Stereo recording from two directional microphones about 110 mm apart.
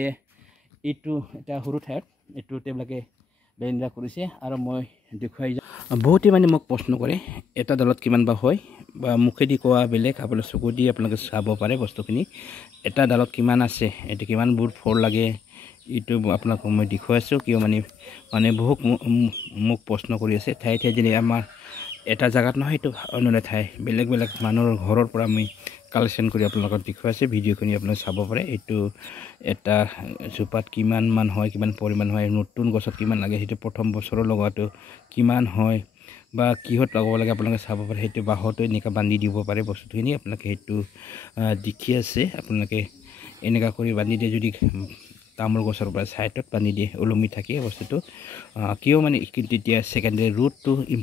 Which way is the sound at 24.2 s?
30° left (ahead or behind).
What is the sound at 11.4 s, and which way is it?
Speech, 25° left (ahead or behind).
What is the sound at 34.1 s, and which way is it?
Speech, 20° left (ahead or behind).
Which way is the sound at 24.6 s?
20° left (ahead or behind).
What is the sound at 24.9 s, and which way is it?
Speech, 30° left (ahead or behind).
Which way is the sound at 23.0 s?
20° left (ahead or behind).